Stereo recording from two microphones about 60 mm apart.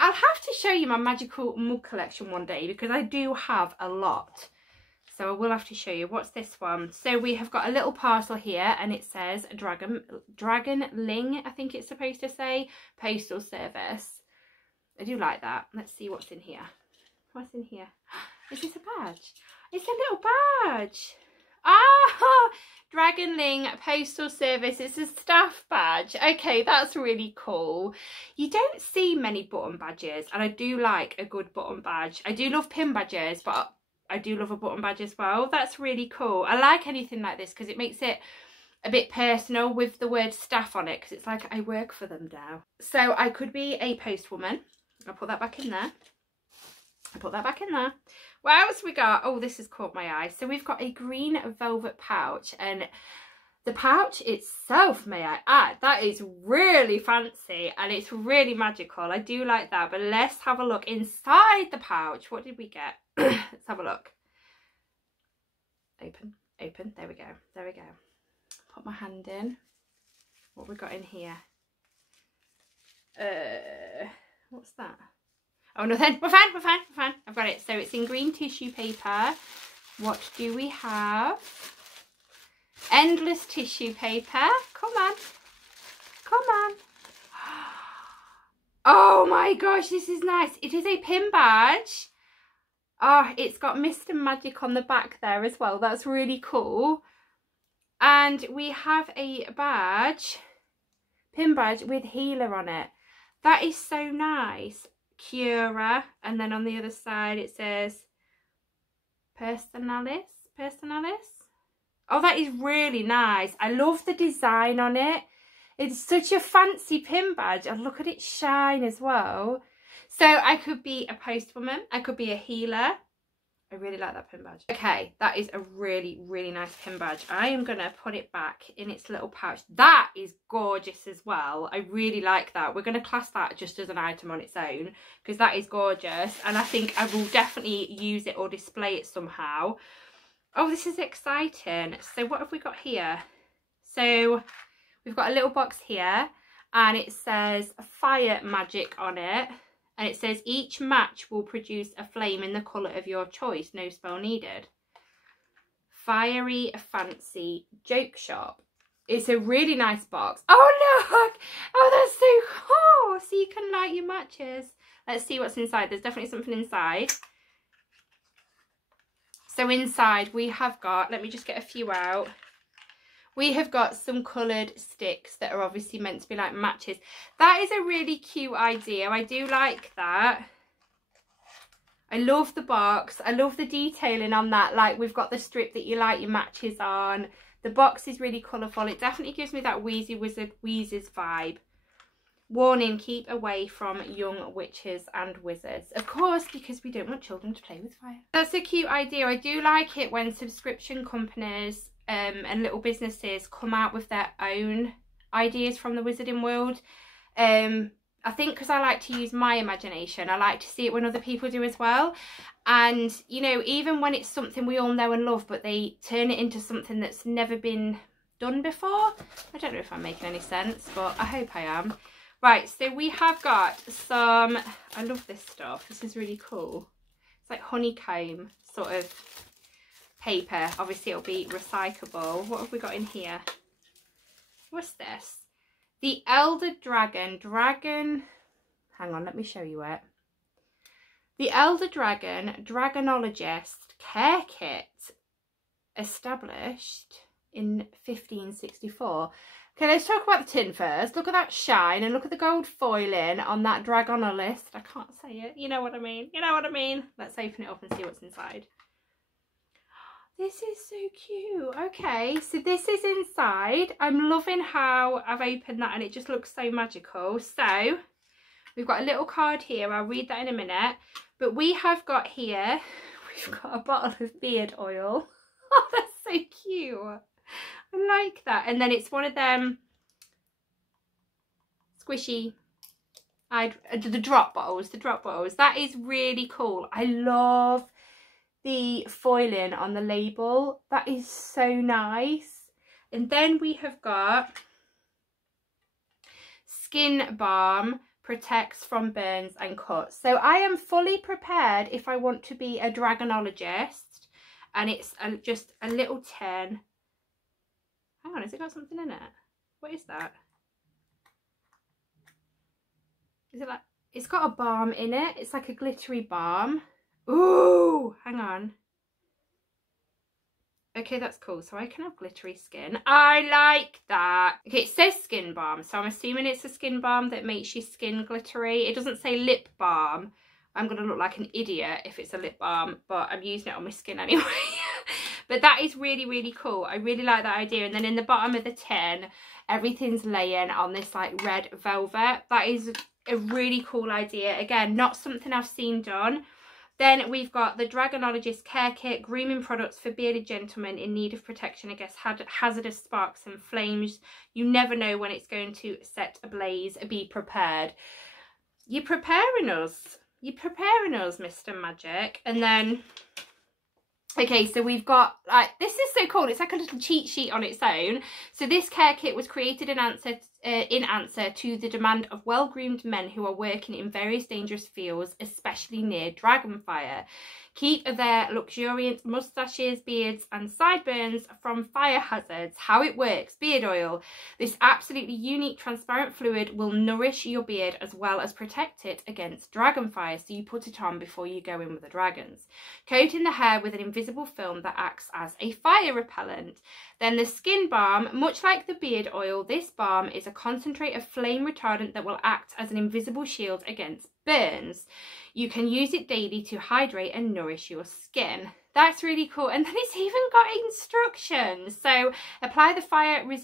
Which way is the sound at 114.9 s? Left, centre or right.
Right.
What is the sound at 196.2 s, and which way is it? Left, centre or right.
Speech, centre.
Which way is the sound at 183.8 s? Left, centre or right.
Right.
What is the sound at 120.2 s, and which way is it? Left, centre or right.
Speech, right.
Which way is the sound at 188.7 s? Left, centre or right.
Centre.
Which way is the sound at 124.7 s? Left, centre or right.
Right.